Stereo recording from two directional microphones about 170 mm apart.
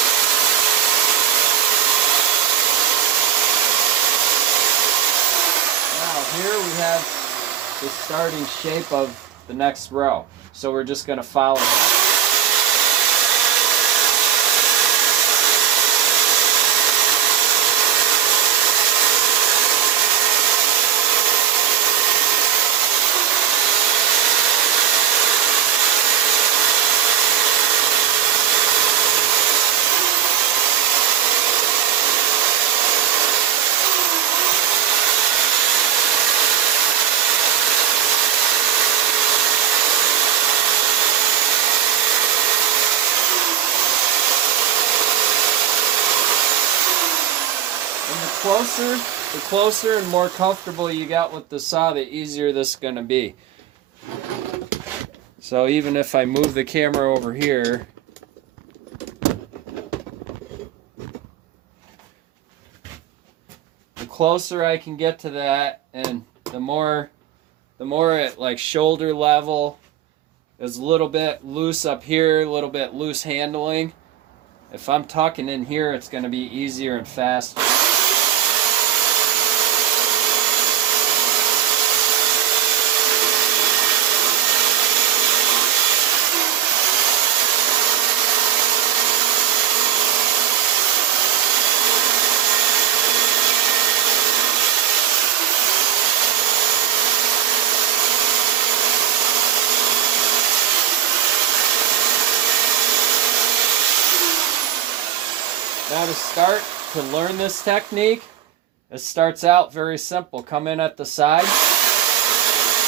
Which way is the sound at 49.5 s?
30° right (ahead or behind).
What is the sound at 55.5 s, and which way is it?
Speech, 35° right (ahead or behind).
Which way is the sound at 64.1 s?
30° right (ahead or behind).